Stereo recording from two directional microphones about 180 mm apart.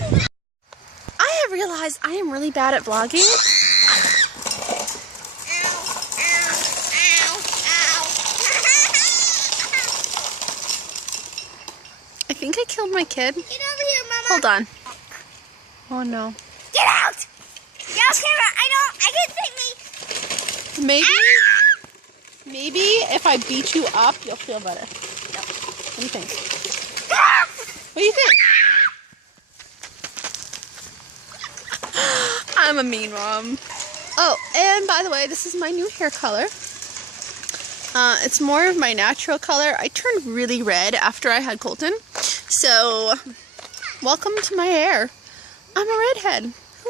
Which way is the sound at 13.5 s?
10° left (ahead or behind).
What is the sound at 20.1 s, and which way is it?
Coin, 55° left (ahead or behind).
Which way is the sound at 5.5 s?
40° left (ahead or behind).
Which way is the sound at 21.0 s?
10° left (ahead or behind).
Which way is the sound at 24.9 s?
45° left (ahead or behind).